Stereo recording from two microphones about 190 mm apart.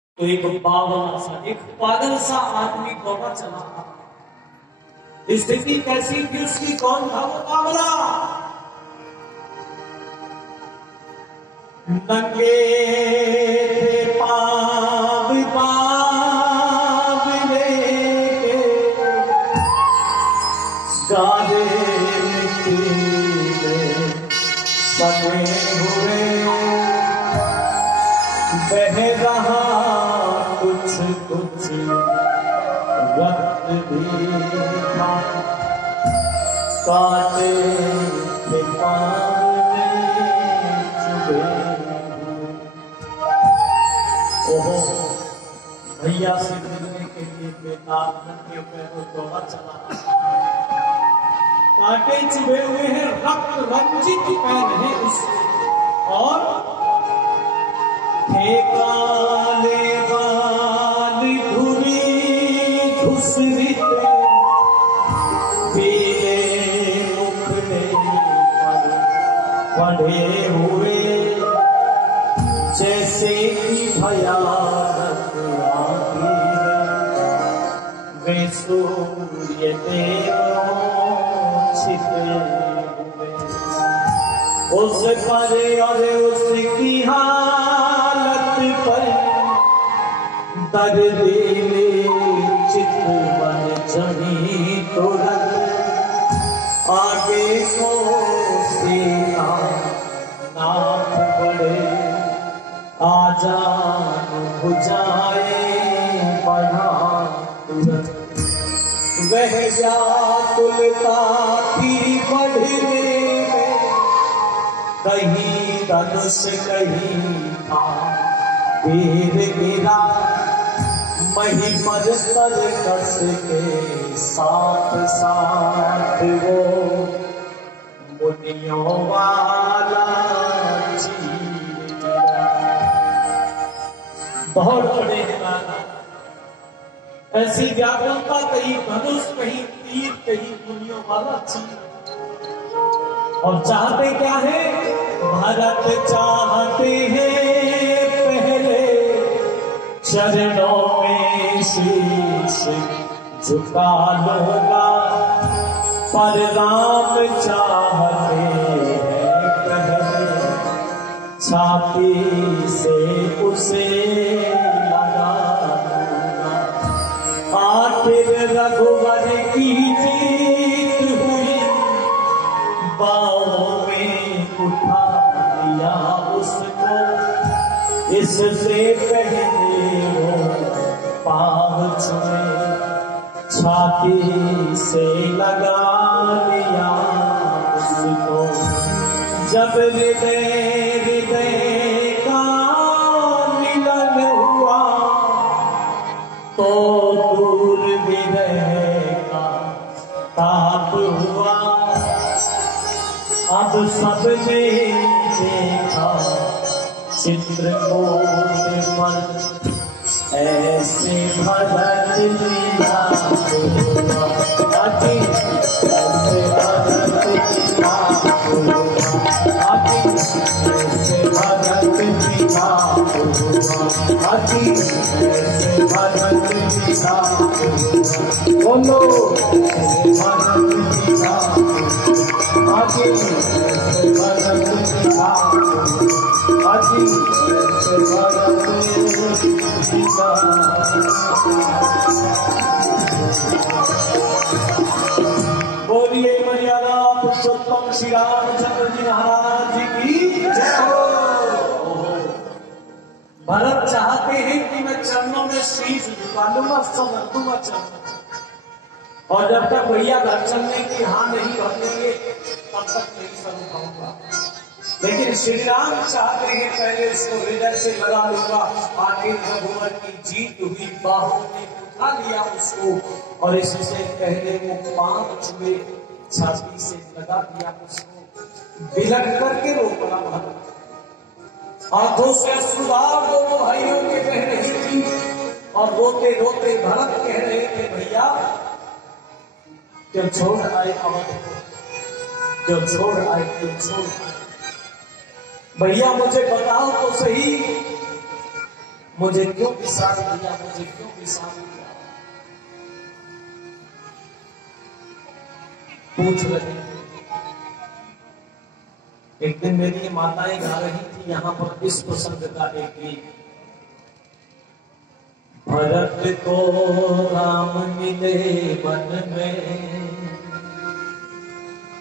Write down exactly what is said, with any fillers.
तो एक बावला सा, एक पागल सा आदमी दौड़ा चला था। स्थिति कैसी थी उसकी? कौन था वो बावला? नंगे पाव पाव लेके गारे बने हुए बह रहा कुछ कुछ रक्त भी था, काटे के पाँव में चुभे हुए। ओहो, भैया से मिलने के लिए बेताब नंगे पैरों दौड़ा चला। कांटे चुभे हुए हैं, रक्त रंजित पैर है उससे, और ठेकाने वाली धुरी घुसरित पीले मुखड़े पर पड़े हुए, जैसे कि भयानक आंधी वे सूर्य देव छिपे हुए। उस पर और उसकी हालत पर दर्द चित मन चढ़ी तुरंत, आगे को सीता नाथ पड़े, आजान बुझाए बढ़ा तुरंत। वह व्याकुलता थी बढ़ने में, कहीं धनुष कहीं था तीर गिरा, महिमर पर कस के साथ साथ वो मुनियों वाला चीर गिरा। बहुत बड़े गाना, ऐसी व्याकुलता, कहीं धनुष कहीं तीर कहीं मुनियों वाला चीर। और चाहते क्या है? भरत चाहते हैं पहले चरणों में शीश झुका लूंगा, पर राम चाहते हैं छाती से उसे लगा दूंगा, आखिर रघुवर की जीत हुई, बाहों में उठा लिया उसको, इससे पहले वो पाँव छुए, छाती से लगा लिया उसको। जब हृदय हृदय का मिलन हुआ, तो दूर विरह का ताप हुआ, अब सबने देखा चित्रकूट पर ऐसे भरत लीला हुआ, ऐसे भरत लीला हुआ, ऐसे भरत लीला हुआ, ऐसे भरत लीला हुआ, बोलो ऐसे भरत लीला हुआ, ऐसे भरत लीला हुआ, ऐसे भरत लीला। बोलिए मर्यादा पुरुषोत्तम श्री रामचंद्र जी महाराज जी की जय हो। भरत चाहते हैं कि मैं चरणों में शीश झुका लूंगा, सब रख दूंगा चरणों, और जब तक भैया घर चलने की हाँ नहीं रखेंगे तब तक नहीं सब उठाऊंगा। लेकिन श्री राम चाहते हैं पहले उसको हृदय से लगा लूंगा, आखिर रघुवर की जीत हुई, बाहों में उठा लिया उसको, और इससे पहले वो पांव छुए, छाती से लगा दिया उसको, बिलख करके रो पड़ा भरत। आंखों से अश्रुधार दोनों भाइयों के बह रही थी, और रोते रोते भरत कह रहे थे, भैया क्यों छोड़ आए अवध को, क्यों छोड़ आए, क्यों छोड़ आए, भैया मुझे बताओ तो सही, मुझे क्यों विसार दिया, मुझे क्यों विसार दिया। पूछ रहे थे। एक दिन मेरी माताएं गा रही थी यहाँ पर इस प्रसंग का एक गीत, भरत को राम मिले वन में,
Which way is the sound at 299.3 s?
15° left (ahead or behind).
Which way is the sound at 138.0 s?
20° left (ahead or behind).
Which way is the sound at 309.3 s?
15° left (ahead or behind).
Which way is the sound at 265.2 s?
15° left (ahead or behind).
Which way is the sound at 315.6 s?
15° left (ahead or behind).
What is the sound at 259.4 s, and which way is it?
Speech, 15° left (ahead or behind).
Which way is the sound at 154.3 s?
15° left (ahead or behind).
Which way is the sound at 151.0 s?
45° left (ahead or behind).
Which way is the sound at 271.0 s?
15° left (ahead or behind).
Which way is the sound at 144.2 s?
20° left (ahead or behind).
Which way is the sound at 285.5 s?
15° left (ahead or behind).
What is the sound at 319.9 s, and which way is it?
Music, 15° left (ahead or behind).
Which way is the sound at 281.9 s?
15° left (ahead or behind).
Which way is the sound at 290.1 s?
15° left (ahead or behind).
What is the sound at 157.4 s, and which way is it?
Music, 15° left (ahead or behind).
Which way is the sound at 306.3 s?
15° left (ahead or behind).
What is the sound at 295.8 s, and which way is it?
A man's voice, 15° left (ahead or behind).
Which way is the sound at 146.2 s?
40° left (ahead or behind).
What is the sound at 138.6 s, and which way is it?
Speech, 20° left (ahead or behind).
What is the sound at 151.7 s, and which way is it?
Music, 45° left (ahead or behind).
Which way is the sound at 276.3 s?
15° left (ahead or behind).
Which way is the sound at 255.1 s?
25° left (ahead or behind).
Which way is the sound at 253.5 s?
20° left (ahead or behind).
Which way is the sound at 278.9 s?
15° left (ahead or behind).